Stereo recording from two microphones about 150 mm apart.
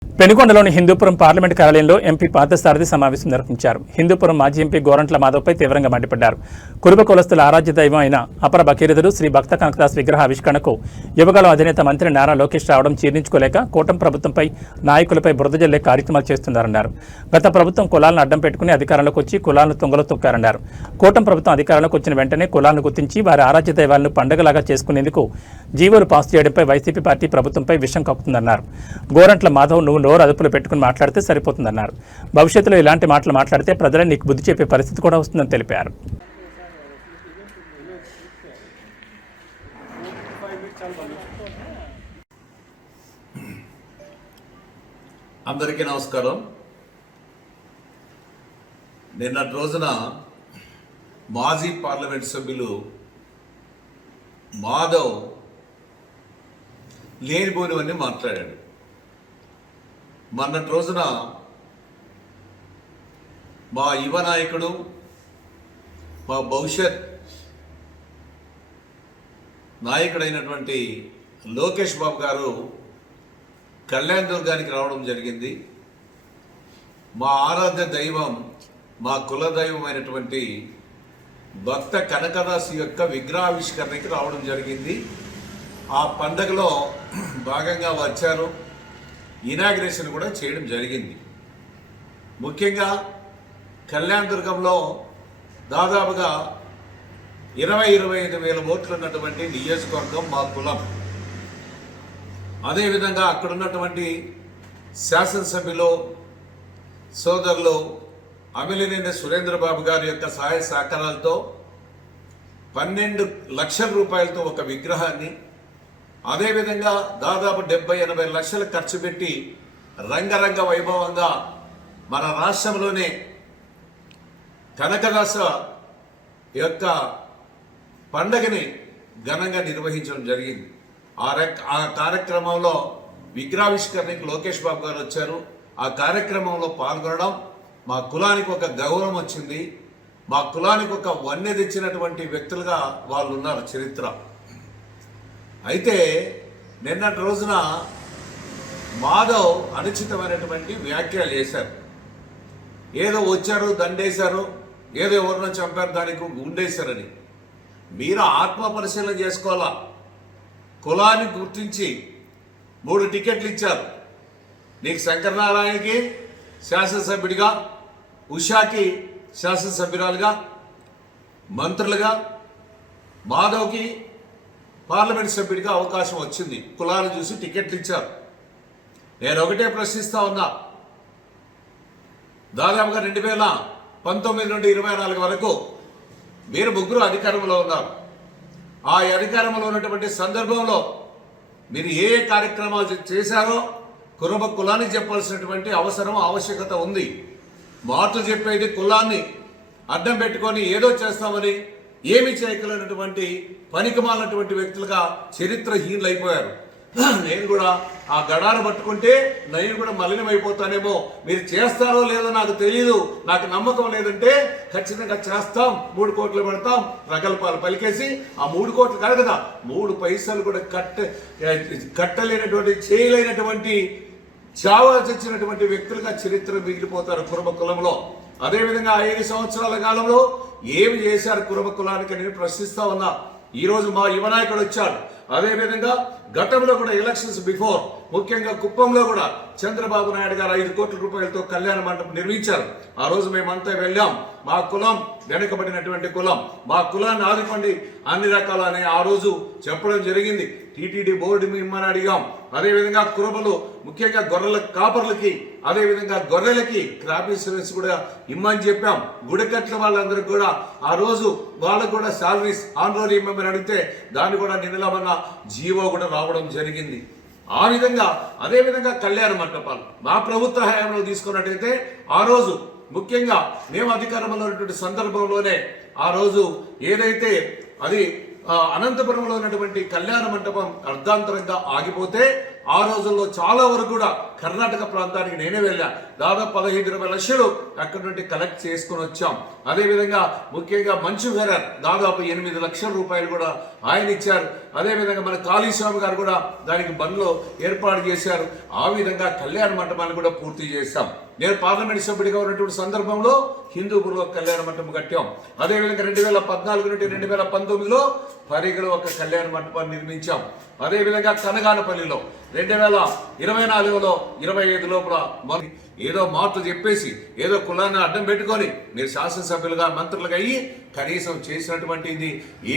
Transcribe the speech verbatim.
పెనుకొండలోని Hindupuram parliament కార్యాలయంలో MP Parthasarathi సమావేశం నిర్వహించారు. హిందూపురం మాజీ ఎంపీ గోరంట్ల మాధవ్పై తీవ్రంగా మండిపడ్డారు. కురుబ కులస్తుల ఆరాధ్య దైవం అయిన అపర భగీరథుడు శ్రీ భక్త కనకదాస్ విగ్రహ ఆవిష్కరణకు యువగళం అధినేత మంత్రి నారా లోకేష్ రావడం జీర్ణించుకోలేక కూటమి ప్రభుత్వంపై నాయకులపై బురద జల్లే కార్యక్రమాలు చేస్తున్నారన్నారు. గత ప్రభుత్వం కులాలను అడ్డం పెట్టుకుని అధికారంలోకి వచ్చి కులాలను తుంగలో తొక్కారన్నారు. కూటమి ప్రభుత్వం అధికారంలోకి వచ్చిన వెంటనే కులాలను గుర్తించి వారి ఆరాధ్య దైవాలను పండుగలాగా చేసుకునేందుకు జీవోలు పాస్ చేయడంపై వైసీపీ పార్టీ ప్రభుత్వంపై విషం కక్కుతుందన్నారు. గోరంట్ల మాధవ్ నువ్వు నోరు అదుపులో పెట్టుకుని మాట్లాడితే సరిపోతుందన్నారు. భవిష్యత్తులో ఇలాంటి మాటలు మాట్లాడితే ప్రజలను నీకు బుద్ధి చెప్పే పరిస్థితి కూడా వస్తుందని తెలిపారు. అందరికీ నమస్కారం. నిన్నటి రోజున మాజీ పార్లమెంట్ సభ్యులు మాధవ్ లేనిపోనివన్నీ మాట్లాడాడు. మొన్నటి రోజున మా యువ నాయకుడు, మా భవిష్యత్ నాయకుడైనటువంటి లోకేష్ బాబు గారు కళ్యాణ్ దుర్గానికి రావడం జరిగింది. మా ఆరాధ్య దైవం, మా కుల దైవమైనటువంటి భక్త కనకదాస్ యొక్క విగ్రహావిష్కరణకి రావడం జరిగింది. ఆ పండగలో భాగంగా వచ్చారు. ఇనాగ్రేషన్ కూడా చేయడం జరిగింది. ముఖ్యంగా కళ్యాణ్ దుర్గంలో దాదాపుగా ఇరవై ఇరవై ఐదు వేల ఓట్లు ఉన్నటువంటి నియోజకవర్గం మా కులం. అదేవిధంగా అక్కడ ఉన్నటువంటి శాసనసభ్యులు సోదరులు అమిలినేని సురేంద్రబాబు గారి యొక్క సహాయ సహకారాలతో పన్నెండు లక్షల రూపాయలతో ఒక విగ్రహాన్ని, అదేవిధంగా దాదాపు డెబ్బై ఎనభై లక్షలు ఖర్చు పెట్టి రంగరంగ వైభవంగా మన రాష్ట్రంలోనే కనకదాస యొక్క పండగని ఘనంగా నిర్వహించడం జరిగింది. ఆ ఆ కార్యక్రమంలో విగ్రహావిష్కరణకి లోకేష్ బాబు గారు వచ్చారు. ఆ కార్యక్రమంలో పాల్గొనడం మా కులానికి ఒక గౌరవం వచ్చింది. మా కులానికి ఒక వన్నె తెచ్చినటువంటి వ్యక్తులుగా వాళ్ళు ఉన్నారు చరిత్ర. అయితే నిన్నటి రోజున మాధవ్ అనుచితమైనటువంటి వ్యాఖ్యలు చేశారు. ఏదో వచ్చారు, దండేశారు, ఏదో ఎవరినో చంపారు, దానికి గుండేశారని. మీరు ఆత్మ పరిశీలన చేసుకోవాలా. కులాన్ని గుర్తించి మూడు టికెట్లు ఇచ్చారు. నీకు శంకరనారాయణకి శాసనసభ్యుడిగా, ఉషాకి శాసనసభ్యురాలుగా, మంత్రులుగా మాధవ్కి పార్లమెంట్ సభ్యుడిగా అవకాశం వచ్చింది. కులాలు చూసి టికెట్లు ఇచ్చారు. నేను ఒకటే ప్రశ్నిస్తా ఉన్నా, దాదాపుగా రెండు వేల పంతొమ్మిది నుండి ఇరవై నాలుగు వరకు మీరు ముగ్గురు అధికారంలో ఉన్నారు. ఆ అధికారంలో ఉన్నటువంటి సందర్భంలో మీరు ఏ కార్యక్రమాలు చేశారో కురుబ కులానికి చెప్పాల్సినటువంటి అవసరం ఆవశ్యకత ఉంది. మాటలు చెప్పేది కులాన్ని అడ్డం పెట్టుకొని ఏదో చేస్తామని ఏమి చేయగలిగినటువంటి పనికిమాలినటువంటి వ్యక్తులుగా చరిత్రహీనులు అయిపోయారు. నేను కూడా ఆ గడాన్ని పట్టుకుంటే నేను కూడా మలినమైపోతానేమో. మీరు చేస్తారో లేదో నాకు తెలియదు, నాకు నమ్మకం లేదంటే ఖచ్చితంగా చేస్తాం, మూడు కోట్లు పెడతాం ప్రగల్భాలు పలికేసి. ఆ మూడు కోట్లు కాదు కదా, మూడు పైసలు కూడా కట్ట కట్టలేనటువంటి చేయలేనటువంటి చావ చచ్చినటువంటి వ్యక్తులుగా చరిత్ర మిగిలిపోతారు కురుబ కులంలో. అదేవిధంగా ఐదు సంవత్సరాల కాలంలో ఏమి చేశారు కురుబ కులానికి నేను ప్రశ్నిస్తా ఉన్నా. ఈరోజు మా యువనాయకుడు వచ్చాడు. అదేవిధంగా గతంలో కూడా ఎలక్షన్స్ బిఫోర్ ముఖ్యంగా కుప్పంలో కూడా చంద్రబాబు నాయుడు గారు ఐదు కోట్ల రూపాయలతో కళ్యాణ మండపం నిర్మించారు. ఆ రోజు మేమంతా వెళ్ళాం. మా కులం వెనుకబడినటువంటి కులం, మా కులాన్ని ఆదుకోండి అన్ని రకాలని ఆ రోజు చెప్పడం జరిగింది. టీటీడీ బోర్డు మిమ్మల్ని అడిగాం. అదేవిధంగా కురుబలు ముఖ్యంగా గొర్రెల కాపర్లకి అదేవిధంగా గొర్రెలకి క్రాప్ ఇన్సూరెన్స్ కూడా ఇమ్మని చెప్పాం. గుడికట్ల వాళ్ళందరికీ కూడా ఆ రోజు వాళ్ళకు కూడా శాలరీస్ ఆన్రోల్ ఇమ్మని అడిగితే దాన్ని కూడా నిన్నలమన్న జీవో కూడా రావడం జరిగింది. ఆ విధంగా అదేవిధంగా కళ్యాణ మంటపాలు మా ప్రభుత్వ హయాంలో తీసుకున్నట్టయితే ఆ రోజు ముఖ్యంగా మేము అధికారంలో ఉన్నటువంటి సందర్భంలోనే ఆ రోజు ఏదైతే అది అనంతపురంలో ఉన్నటువంటి కళ్యాణ మంటపం అర్ధాంతరంగా ఆగిపోతే ఆ రోజుల్లో చాలా వరకు కూడా కర్ణాటక ప్రాంతానికి నేనే వెళ్ళా. దాదాపు పదహైదు ఇరవై లక్షలు అక్కడి నుండి కలెక్ట్ చేసుకుని వచ్చాం. అదేవిధంగా ముఖ్యంగా మంచు ఫెరర్ దాదాపు ఎనిమిది లక్షల రూపాయలు కూడా ఆయన ఇచ్చారు. అదేవిధంగా మన కాళీస్వామి గారు కూడా దానికి బండ్లో ఏర్పాటు చేశారు. ఆ విధంగా కళ్యాణ మంటపాన్ని కూడా పూర్తి చేశాం. నేను పార్లమెంట్ సభ్యుడిగా ఉన్నటువంటి సందర్భంలో హిందూపూర్లో కళ్యాణ మంటపం కట్టాం. అదేవిధంగా రెండు వేల పద్నాలుగు నుండి రెండు వేల పంతొమ్మిదిలో పరిగిలో ఒక కళ్యాణ మంటపాన్ని నిర్మించాం. అదేవిధంగా కనగానపల్లిలో రెండు వేల ఇరవై నాలుగులో ఇరవై ఐదు లోపల ఏదో మాటలు చెప్పేసి ఏదో కులాన్ని అడ్డం పెట్టుకొని మీరు శాసనసభ్యులుగా మంత్రులుగా అయ్యి కనీసం చేసినటువంటిది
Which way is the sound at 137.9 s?
30° left (ahead or behind).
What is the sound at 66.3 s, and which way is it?
A man's voice, 30° left (ahead or behind).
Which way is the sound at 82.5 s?
5° left (ahead or behind).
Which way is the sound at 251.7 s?
30° left (ahead or behind).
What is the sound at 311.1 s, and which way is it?
A man's voice, 30° left (ahead or behind).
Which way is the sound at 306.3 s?
30° left (ahead or behind).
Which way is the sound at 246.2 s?
30° left (ahead or behind).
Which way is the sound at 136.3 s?
5° left (ahead or behind).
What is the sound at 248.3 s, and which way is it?
A man's voice, 30° left (ahead or behind).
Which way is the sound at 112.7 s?
Centre (ahead or behind).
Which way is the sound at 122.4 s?
Centre (ahead or behind).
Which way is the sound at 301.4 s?
30° left (ahead or behind).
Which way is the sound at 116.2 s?
Centre (ahead or behind).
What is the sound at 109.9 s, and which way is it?
A man's voice, centre (ahead or behind).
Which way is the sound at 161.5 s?
Centre (ahead or behind).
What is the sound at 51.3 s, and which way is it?
A man's voice, centre (ahead or behind).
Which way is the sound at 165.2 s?
5° left (ahead or behind).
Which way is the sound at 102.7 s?
Centre (ahead or behind).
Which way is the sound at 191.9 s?
5° left (ahead or behind).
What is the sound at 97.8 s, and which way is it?
A man's voice, centre (ahead or behind).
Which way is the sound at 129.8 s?
25° left (ahead or behind).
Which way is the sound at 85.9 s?
Centre (ahead or behind).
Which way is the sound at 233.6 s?
30° left (ahead or behind).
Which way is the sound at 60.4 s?
Centre (ahead or behind).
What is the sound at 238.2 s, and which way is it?
A man's voice, 30° left (ahead or behind).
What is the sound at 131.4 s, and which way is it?
A man's voice, centre (ahead or behind).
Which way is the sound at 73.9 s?
Centre (ahead or behind).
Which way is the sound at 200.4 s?
Centre (ahead or behind).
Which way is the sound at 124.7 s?
Centre (ahead or behind).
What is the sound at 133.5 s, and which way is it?
A man's voice, 5° left (ahead or behind).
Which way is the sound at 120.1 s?
30° left (ahead or behind).